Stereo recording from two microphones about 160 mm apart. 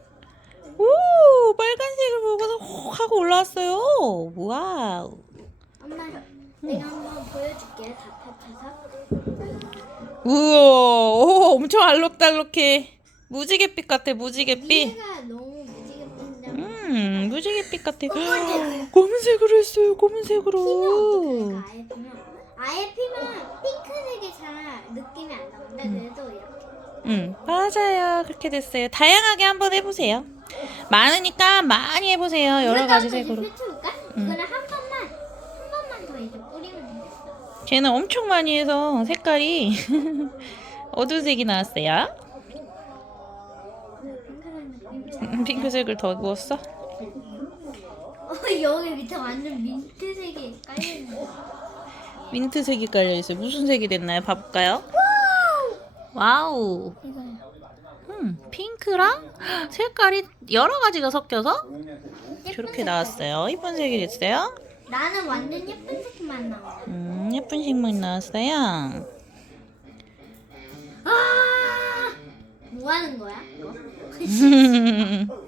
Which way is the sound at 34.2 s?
15° left (ahead or behind).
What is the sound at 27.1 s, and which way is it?
A woman's voice, 5° left (ahead or behind).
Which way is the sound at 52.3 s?
20° left (ahead or behind).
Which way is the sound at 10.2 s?
20° left (ahead or behind).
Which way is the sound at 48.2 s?
15° left (ahead or behind).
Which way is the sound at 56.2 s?
Centre (ahead or behind).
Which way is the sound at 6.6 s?
20° left (ahead or behind).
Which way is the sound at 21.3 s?
15° left (ahead or behind).